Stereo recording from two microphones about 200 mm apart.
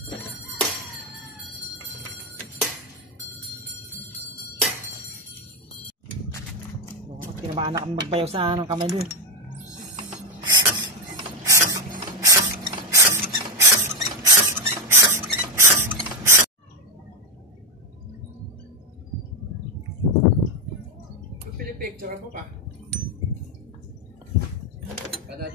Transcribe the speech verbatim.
Tinamaan na kami magbayaw sa ng kamay dun. Pinipicturean mo pa?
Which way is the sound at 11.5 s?
15° right (ahead or behind).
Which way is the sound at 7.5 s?
25° right (ahead or behind).